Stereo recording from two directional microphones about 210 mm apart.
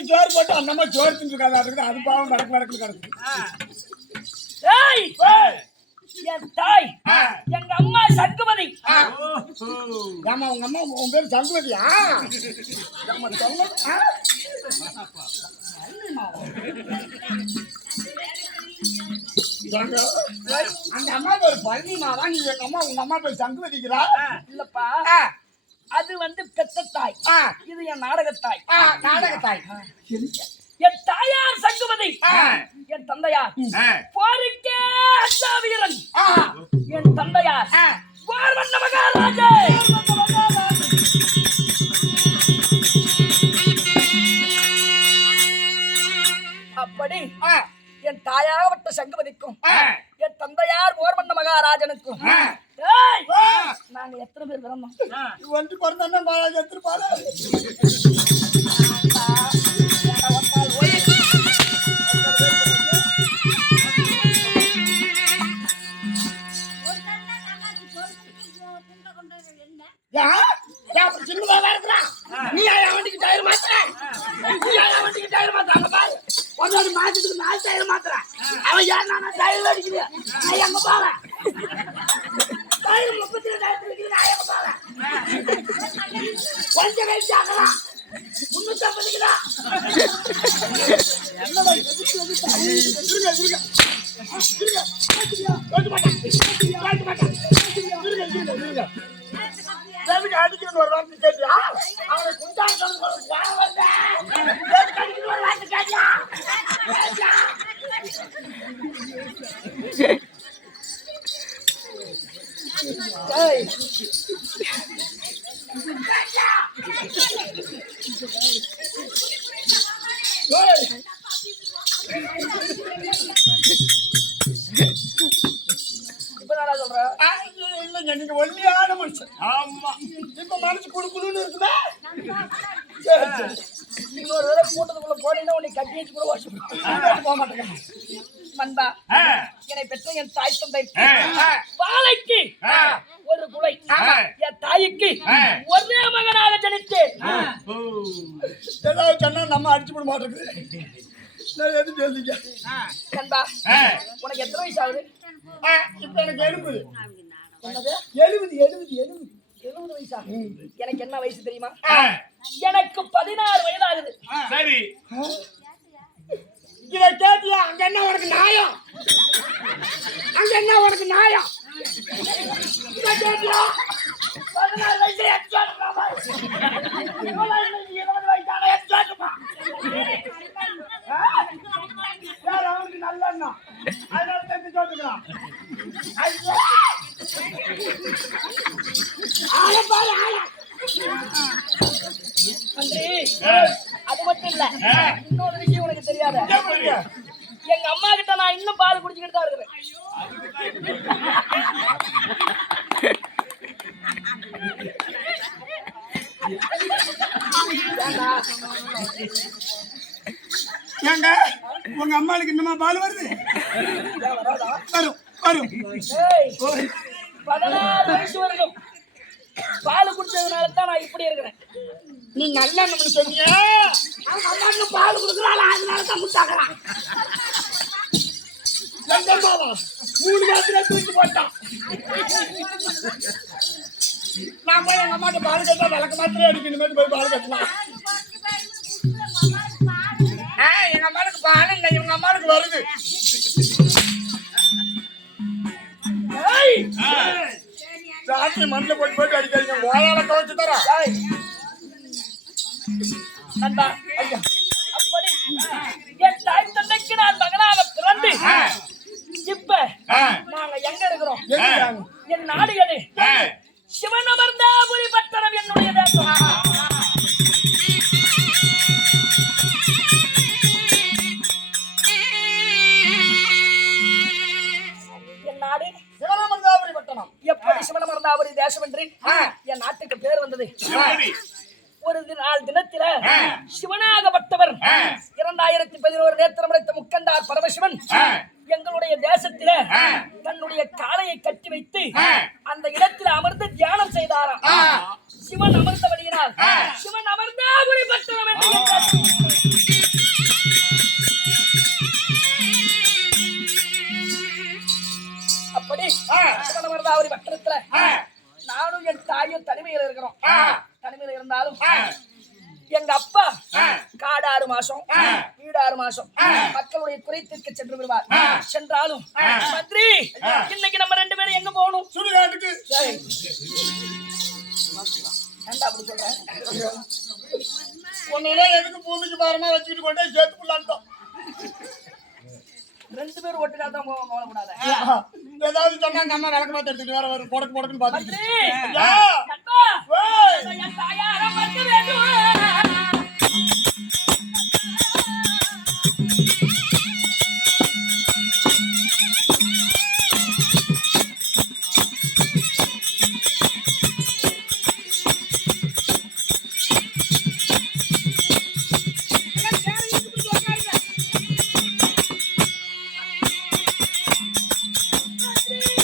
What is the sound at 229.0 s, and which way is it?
Speech, 45° left (ahead or behind).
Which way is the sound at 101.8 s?
35° left (ahead or behind).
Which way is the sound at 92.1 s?
15° right (ahead or behind).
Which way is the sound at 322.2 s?
30° right (ahead or behind).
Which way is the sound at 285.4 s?
10° right (ahead or behind).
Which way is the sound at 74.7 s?
55° left (ahead or behind).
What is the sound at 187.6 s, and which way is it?
Speech, 35° left (ahead or behind).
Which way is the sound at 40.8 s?
Centre (ahead or behind).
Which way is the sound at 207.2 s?
30° left (ahead or behind).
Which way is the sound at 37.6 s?
25° left (ahead or behind).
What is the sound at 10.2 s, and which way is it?
Speech, 35° left (ahead or behind).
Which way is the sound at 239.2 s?
20° left (ahead or behind).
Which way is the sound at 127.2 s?
20° left (ahead or behind).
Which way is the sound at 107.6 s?
40° left (ahead or behind).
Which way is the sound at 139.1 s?
15° left (ahead or behind).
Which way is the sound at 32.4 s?
5° left (ahead or behind).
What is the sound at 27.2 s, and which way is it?
Speech, 25° left (ahead or behind).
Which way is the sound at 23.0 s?
15° left (ahead or behind).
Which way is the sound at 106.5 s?
25° left (ahead or behind).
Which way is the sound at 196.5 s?
15° left (ahead or behind).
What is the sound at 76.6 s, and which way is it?
Speech, 20° left (ahead or behind).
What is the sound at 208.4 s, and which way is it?
Speech, 40° left (ahead or behind).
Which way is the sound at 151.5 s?
20° left (ahead or behind).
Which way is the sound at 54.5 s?
Centre (ahead or behind).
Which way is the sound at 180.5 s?
30° left (ahead or behind).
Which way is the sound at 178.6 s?
15° left (ahead or behind).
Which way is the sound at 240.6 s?
20° left (ahead or behind).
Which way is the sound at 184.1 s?
20° left (ahead or behind).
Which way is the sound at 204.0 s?
30° left (ahead or behind).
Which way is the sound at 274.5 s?
Centre (ahead or behind).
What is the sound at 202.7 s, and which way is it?
Dog, 20° left (ahead or behind).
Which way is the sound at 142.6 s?
15° left (ahead or behind).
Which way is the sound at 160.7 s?
5° left (ahead or behind).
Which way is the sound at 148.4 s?
25° left (ahead or behind).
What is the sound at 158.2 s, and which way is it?
A woman's voice, 35° left (ahead or behind).